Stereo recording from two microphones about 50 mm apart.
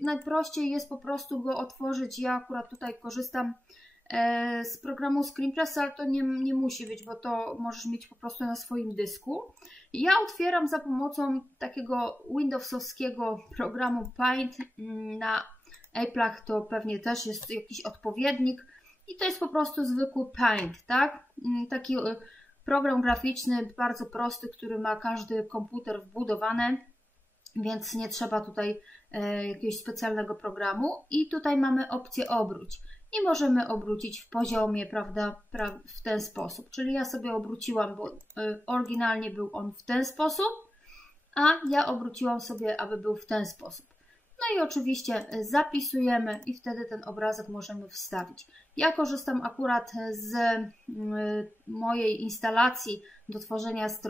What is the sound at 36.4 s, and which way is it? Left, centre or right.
A woman's voice, centre.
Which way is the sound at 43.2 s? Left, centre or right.
Centre.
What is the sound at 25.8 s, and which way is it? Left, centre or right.
Speech, centre.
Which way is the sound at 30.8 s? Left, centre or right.
Left.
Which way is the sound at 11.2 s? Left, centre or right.
Centre.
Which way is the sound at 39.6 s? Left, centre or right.
Centre.